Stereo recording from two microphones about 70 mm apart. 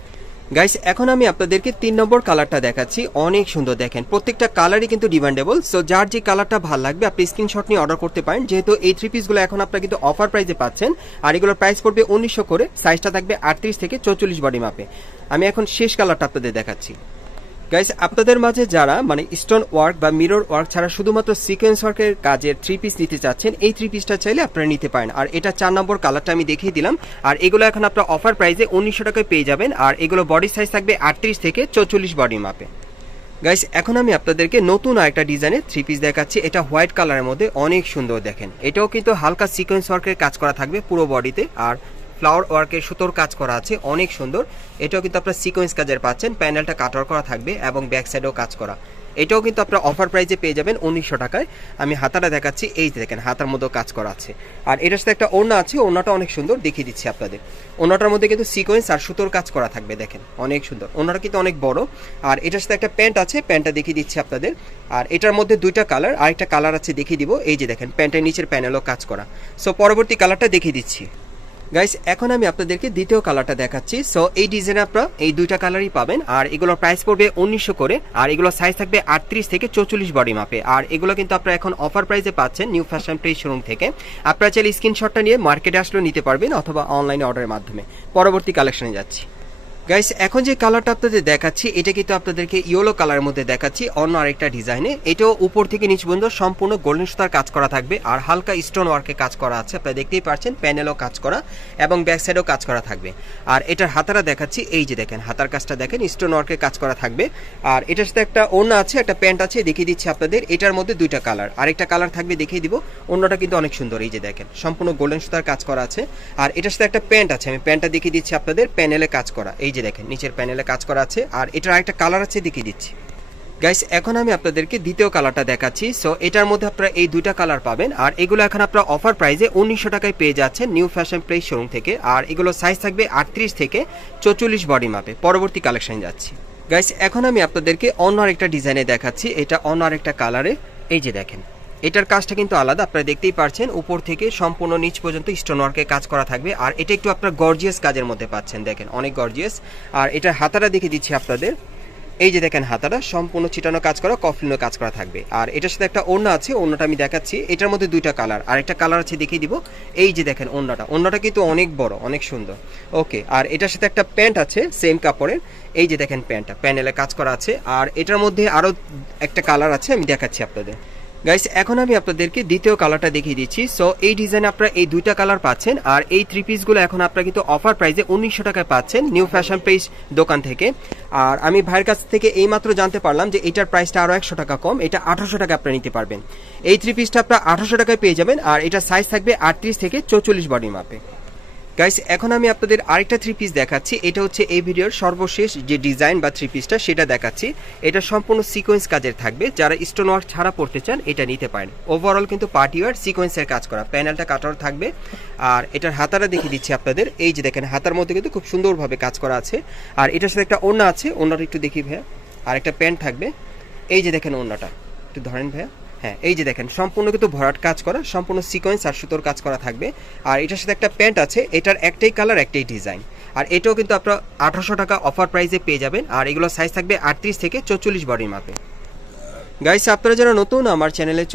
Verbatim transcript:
Guys এখন আমি আপনাদেরকে তিন নম্বর কালারটা দেখাচ্ছি, অনেক সুন্দর দেখেন, প্রত্যেকটা কালারই কিন্তু ডিমান্ডেবল। সো যার যে কালারটা ভালো লাগবে আপনি স্ক্রিনশট নিয়ে অর্ডার করতে পারেন, যেহেতু এই থ্রি পিসগুলো এখন আপনারা কিন্তু অফার প্রাইসে পাচ্ছেন, আর এগুলোর প্রাইস পড়বে উনিশশো করে, সাইজটা থাকবে আটত্রিশ থেকে চৌচল্লিশ বডি মাপে। আমি এখন শেষ কালারটা আপনাদের দেখাচ্ছি। গাইস আপনাদের মাঝে যারা মানে স্টোন ওয়ার্ক বা মিরর ওয়ার্ক ছাড়া শুধুমাত্র সিকোয়েন্স ওয়ার্কের কাজের থ্রি পিস নিতে চাচ্ছেন, এই থ্রি পিসটা চাইলে আপনারা নিতে পারেন। আর এটা চার নম্বর কালারটা আমি দেখিয়ে দিলাম, আর এগুলো এখন আপনার অফার প্রাইসে উনিশশো টাকায় পেয়ে যাবেন, আর এগুলো বডি সাইজ থাকবে আটত্রিশ থেকে চৌচল্লিশ বডি মাপে। গাইস এখন আমি আপনাদেরকে নতুন আরেকটা ডিজাইনের থ্রি পিস দেখাচ্ছি, এটা হোয়াইট কালারের মধ্যে অনেক সুন্দর দেখেন, এটাও কিন্তু হালকা সিকোয়েন্স ওয়ার্কের কাজ করা থাকবে পুরো বডিতে, আর ফ্লাওয়ার ওয়ার্কের সুতোর কাজ করা আছে, অনেক সুন্দর। এটাও কিন্তু আপনারা সিকোয়েন্স কাজের পাচ্ছেন, প্যানেলটা কাটওয়ার করা থাকবে এবং ব্যাক সাইডেও কাজ করা। এটাও কিন্তু আপনারা অফার প্রাইসে পেয়ে যাবেন উনিশশো টাকায়। আমি হাতাটা দেখাচ্ছি, এই দেখেন হাতার মধ্যেও কাজ করা আছে, আর এটার সাথে একটা ওড়না আছে, ওড়নাটা অনেক সুন্দর দেখিয়ে দিচ্ছি আপনাদের। ওড়নাটার মধ্যে কিন্তু সিকোয়েন্স আর সুতোর কাজ করা থাকবে, দেখেন অনেক সুন্দর, ওড়নাটা কিন্তু অনেক বড়। আর এটার সাথে একটা প্যান্ট আছে, প্যান্টটা দেখিয়ে দিচ্ছি আপনাদের। আর এটার মধ্যে দুইটা কালার, আরেকটা কালার আছে দেখিয়ে দিব, এই যে দেখেন প্যান্টের নিচের প্যানেলও কাজ করা। সো পরবর্তী কালারটা দেখিয়ে দিচ্ছি। গাইস এখন আমি আপনাদেরকে দ্বিতীয় কালারটা দেখাচ্ছি। সো এই ডিজাইনে আপনারা এই দুইটা কালারই পাবেন, আর এগুলোর প্রাইস পড়বে উনিশশো করে, আর এগুলোর সাইজ থাকবে আটত্রিশ থেকে চৌচল্লিশ বডি মাপে। আর এগুলো কিন্তু আপনারা এখন অফার প্রাইসে পাচ্ছেন নিউ ফ্যাশন প্লেস শোরুম থেকে। আপনারা চাইলে স্ক্রিনশটটা নিয়ে মার্কেটে আসলেও নিতে পারবেন, অথবা অনলাইনে অর্ডারের মাধ্যমে। পরবর্তী কালেকশনে যাচ্ছি। গাইস এখন যে কালারটা আপনাদের দেখাচ্ছি, এটা কিন্তু আপনাদেরকে ইয়েলো কালারের মধ্যে দেখাচ্ছি, অন্য আরেকটা ডিজাইনে। এটাও উপর থেকে নিচ পর্যন্ত সম্পূর্ণ গোল্ডেন সুতার কাজ করা থাকবে, আর হালকা স্টোন ওয়ার্কে কাজ করা আছে, আপনারা দেখতেই পাচ্ছেন প্যানেলও কাজ করা এবং ব্যাক সাইডেও কাজ করা থাকবে। আর এটার হাতাটা দেখাচ্ছি, এই যে দেখেন হাতার কাজটা দেখেন স্টোন ওয়ার্কে কাজ করা থাকবে। আর এটার সাথে একটা ওড়না আছে, একটা প্যান্ট আছে, দেখিয়ে দিচ্ছি আপনাদের। এটার মধ্যে দুইটা কালার, আরেকটা কালার থাকবে দেখিয়ে দিব। ওড়নাটা কিন্তু অনেক সুন্দর, এই যে দেখেন সম্পূর্ণ গোল্ডেন সুতার কাজ করা আছে। আর এটার সাথে একটা প্যান্ট আছে, আমি প্যান্টটা দেখিয়ে দিচ্ছি আপনাদের, প্যানেলে কাজ করা, এই যে দেখেন নিচের প্যানেলে কাজ করা আছে। আর এটার আরেকটা কালার আছে দেখিয়ে দিচ্ছি। গাইস এখন আমি আপনাদেরকে দ্বিতীয় কালারটা দেখাচ্ছি। সো এটার মধ্যে আপনারা এই দুইটা কালার পাবেন, আর এগুলো এখন আপনারা অফার প্রাইসে উনিশশো টাকায় পেয়ে যাচ্ছেন নিউ ফ্যাশন প্লেস শোরুম থেকে। আর এগুলো সাইজ থাকবে আটত্রিশ থেকে চৌচল্লিশ বডি মাপে। পরবর্তী কালেকশনে যাচ্ছি। গাইস এখন আমি আপনাদেরকে অন্য আরেকটা ডিজাইনে দেখাচ্ছি, এটা অন্য আরেকটা কালারে, এই যে দেখেন এটার কাজটা কিন্তু আলাদা, আপনারা দেখতেই পাচ্ছেন উপর থেকে সম্পূর্ণ নিচ পর্যন্ত স্টোন ওয়ার্কে কাজ করা থাকবে। আর এটা একটু আপনারা গর্জিয়াস কাজের মধ্যে পাচ্ছেন, দেখেন অনেক গর্জিয়াস। আর এটার হাতাটা দেখিয়ে দিচ্ছি আপনাদের, এই যে দেখেন হাতাটা সম্পূর্ণ ছিটানো কাজ করা, কফলিনো কাজ করা থাকবে। আর এটার সাথে একটা ওড়না আছে, ওড়নাটা আমি দেখাচ্ছি। এটার মধ্যে দুইটা কালার, আরেকটা কালার আছে দেখিয়ে দিব, এই যে দেখেন ওড়নাটা, ওড়নাটা কিন্তু অনেক বড়, অনেক সুন্দর। ওকে, আর এটার সাথে একটা প্যান্ট আছে সেম কাপড়ের, এই যে দেখেন প্যান্টটা প্যানেলে কাজ করা আছে। আর এটার মধ্যে আরও একটা কালার আছে, আমি দেখাচ্ছি আপনাদের। গাইস এখন আমি আপনাদেরকে দ্বিতীয় কালারটা দেখিয়ে দিচ্ছি। সো এই ডিজাইনে আপনারা এই দুইটা কালার পাচ্ছেন, আর এই থ্রি পিসগুলো এখন আপনারা কিন্তু অফার প্রাইসে উনিশশো টাকায় পাচ্ছেন নিউ ফ্যাশন প্লেস দোকান থেকে। আর আমি ভাইয়ের কাছ থেকে এইমাত্র জানতে পারলাম যে এটার প্রাইসটা আরও একশো টাকা কম, এটা আঠারোশো টাকা আপনারা নিতে পারবেন। এই থ্রি পিসটা আপনারা আঠারোশো টাকায় পেয়ে যাবেন, আর এটা সাইজ থাকবে আটত্রিশ থেকে চৌচল্লিশ বডি মাপে। গাইস এখন আমি আপনাদের আরেকটা থ্রি পিস দেখাচ্ছি, এটা হচ্ছে এই ভিডিওর সর্বশেষ যে ডিজাইন বা থ্রি পিসটা সেটা দেখাচ্ছি। এটা সম্পূর্ণ সিকোয়েন্স কাজের থাকবে, যারা স্টোন ওয়ার্ক ছাড়া পড়তে চান এটা নিতে পারেন। ওভারঅল কিন্তু পার্টি ওয়ার সিকোয়েন্সের কাজ করা, প্যানেলটা কাটার থাকবে। আর এটার হাতাটা দেখিয়ে দিচ্ছি আপনাদের, এই যে দেখেন হাতার মধ্যে কিন্তু খুব সুন্দরভাবে কাজ করা আছে। আর এটার সাথে একটা ওড়না আছে, ওড়নাটা একটু দেখি ভাইয়া, আর একটা প্যান্ট থাকবে, এই যে দেখেন ওড়নাটা একটু ধরেন ভাইয়া, হ্যাঁ এই যে দেখেন সম্পূর্ণ কিন্তু ভরাট কাজ করা, সম্পূর্ণ সিকোয়েন্স আর সুতোর কাজ করা থাকবে। আর এটার সাথে একটা প্যান্ট আছে, এটার একটাই কালার একটাই ডিজাইন। আর এটাও কিন্তু আপনারা আঠারোশো টাকা অফার প্রাইসে পেয়ে যাবেন, আর এগুলো সাইজ থাকবে আটত্রিশ থেকে চৌচল্লিশ বডির মাপে। গাইস আপনারা যারা নতুন আমার চ্যানেলে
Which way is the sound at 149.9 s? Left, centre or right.
Centre.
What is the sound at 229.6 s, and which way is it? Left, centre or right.
Speech, centre.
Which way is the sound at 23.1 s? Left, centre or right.
Right.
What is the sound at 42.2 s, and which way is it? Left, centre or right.
A man's voice, centre.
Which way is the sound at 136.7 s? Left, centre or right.
Centre.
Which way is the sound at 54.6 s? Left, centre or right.
Left.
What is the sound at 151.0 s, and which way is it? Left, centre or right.
Speech, centre.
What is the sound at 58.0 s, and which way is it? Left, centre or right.
Speech, centre.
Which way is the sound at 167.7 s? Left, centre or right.
Right.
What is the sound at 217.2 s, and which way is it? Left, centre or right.
Speech, centre.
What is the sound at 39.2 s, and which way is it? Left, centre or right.
Speech, centre.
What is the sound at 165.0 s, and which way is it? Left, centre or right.
Speech, centre.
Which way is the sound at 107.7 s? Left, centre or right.
Centre.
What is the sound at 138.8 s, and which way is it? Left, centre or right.
Speech, centre.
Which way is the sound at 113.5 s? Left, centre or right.
Centre.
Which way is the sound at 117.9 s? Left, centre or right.
Centre.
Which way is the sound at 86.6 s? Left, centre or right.
Right.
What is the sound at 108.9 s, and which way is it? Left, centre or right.
Speech, centre.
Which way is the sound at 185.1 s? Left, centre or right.
Right.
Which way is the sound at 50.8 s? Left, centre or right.
Left.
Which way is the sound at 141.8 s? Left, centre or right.
Centre.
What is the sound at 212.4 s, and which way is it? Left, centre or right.
Speech, centre.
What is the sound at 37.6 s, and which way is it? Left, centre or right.
Speech, centre.